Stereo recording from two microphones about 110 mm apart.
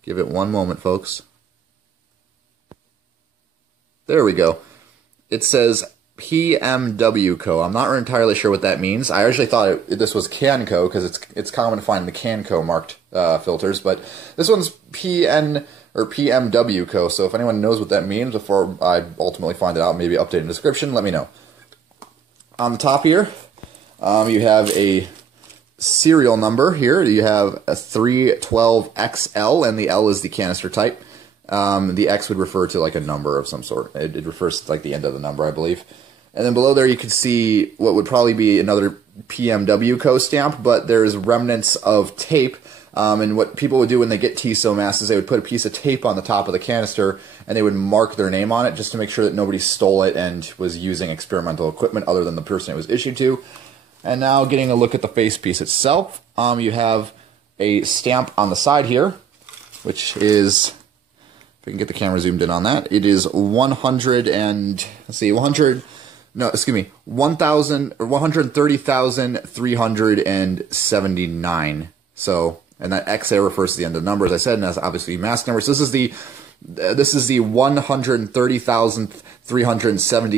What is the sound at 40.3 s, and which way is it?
Speech, 20° right (ahead or behind).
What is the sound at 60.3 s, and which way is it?
Speech, 40° right (ahead or behind).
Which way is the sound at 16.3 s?
25° right (ahead or behind).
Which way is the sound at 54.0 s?
60° right (ahead or behind).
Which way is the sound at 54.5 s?
75° right (ahead or behind).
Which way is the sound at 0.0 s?
20° right (ahead or behind).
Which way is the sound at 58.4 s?
35° right (ahead or behind).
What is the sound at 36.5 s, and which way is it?
Speech, 30° right (ahead or behind).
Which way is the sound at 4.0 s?
25° right (ahead or behind).